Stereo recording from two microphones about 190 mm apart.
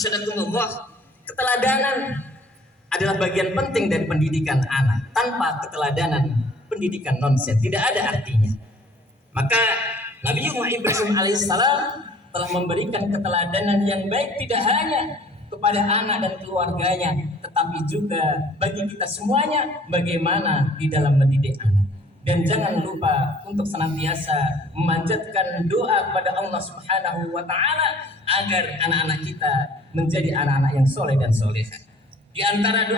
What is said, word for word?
Sadaqallah, keteladanan adalah bagian penting dari pendidikan anak. Tanpa keteladanan, pendidikan nonsen, tidak ada artinya. Maka Nabi Ibrahim alaihissalam telah memberikan keteladanan yang baik tidak hanya kepada anak dan keluarganya, tetapi juga bagi kita semuanya bagaimana di dalam mendidik anak. Dan jangan lupa untuk senantiasa memanjatkan doa kepada Allah Subhanahu wa taala agar anak-anak kita menjadi anak-anak yang soleh dan solehah. Di antara doa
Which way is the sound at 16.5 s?
30° right (ahead or behind).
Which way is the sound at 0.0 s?
15° left (ahead or behind).